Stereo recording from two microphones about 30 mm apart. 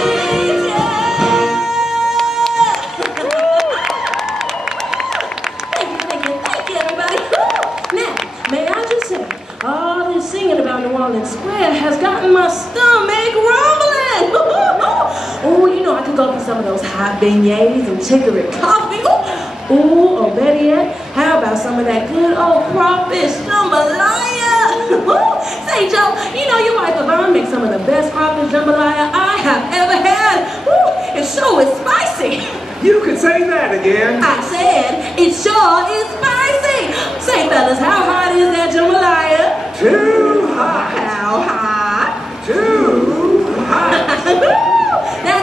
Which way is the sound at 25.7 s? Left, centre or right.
Centre.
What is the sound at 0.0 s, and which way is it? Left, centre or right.
Music, centre.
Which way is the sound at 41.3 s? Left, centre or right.
Centre.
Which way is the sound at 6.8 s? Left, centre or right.
Centre.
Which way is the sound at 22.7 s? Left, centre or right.
Centre.